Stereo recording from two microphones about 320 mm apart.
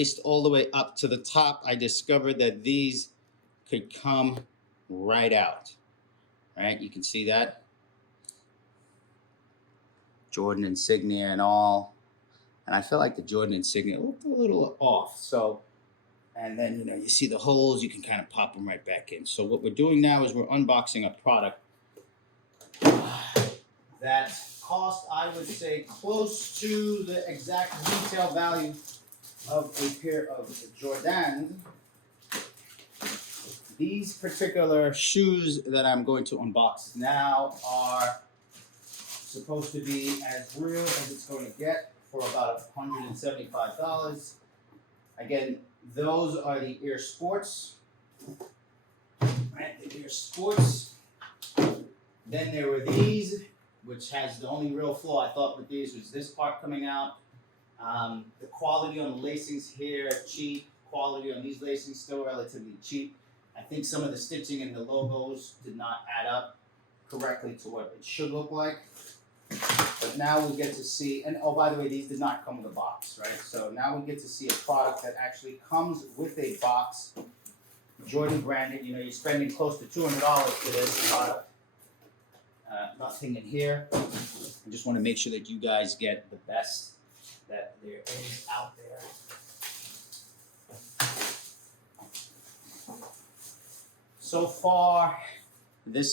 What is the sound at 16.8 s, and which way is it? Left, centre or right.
Speech, left.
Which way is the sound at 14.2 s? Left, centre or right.
Left.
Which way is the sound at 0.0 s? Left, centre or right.
Centre.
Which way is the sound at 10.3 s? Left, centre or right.
Centre.